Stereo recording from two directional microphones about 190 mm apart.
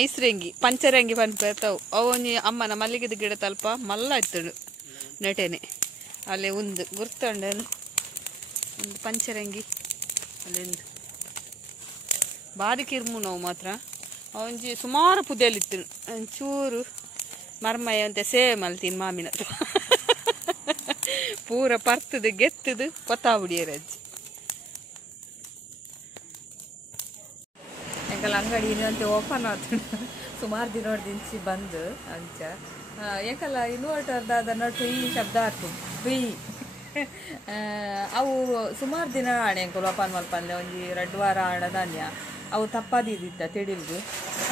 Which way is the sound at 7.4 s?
50° left (ahead or behind).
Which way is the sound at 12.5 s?
Centre (ahead or behind).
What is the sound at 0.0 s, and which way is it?
Speech, centre (ahead or behind).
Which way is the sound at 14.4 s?
5° left (ahead or behind).